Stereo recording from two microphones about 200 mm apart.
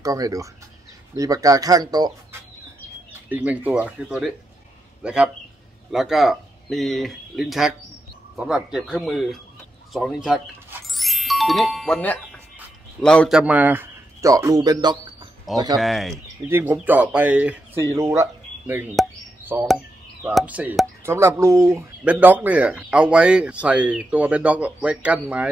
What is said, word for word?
กล้องให้ดูมีปากกาข้างโต๊ะอีกหนึ่งตัวคือตัวนี้นะครับแล้วก็มีลิ้นชักสำหรับเก็บเครื่องมือสองลิ้นชักทีนี้วันเนี้ยเราจะมาเจาะรูเบนด็อกนะครับจริงๆผมเจาะไปสี่รูละหนึ่งสองสามสี่สำหรับรูเบนด็อกเนี่ยเอาไว้ใส่ตัวเบนด็อกไว้กั้นไม้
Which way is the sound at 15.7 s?
Centre (ahead or behind).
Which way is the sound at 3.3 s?
10° right (ahead or behind).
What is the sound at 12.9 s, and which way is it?
A man's voice, centre (ahead or behind).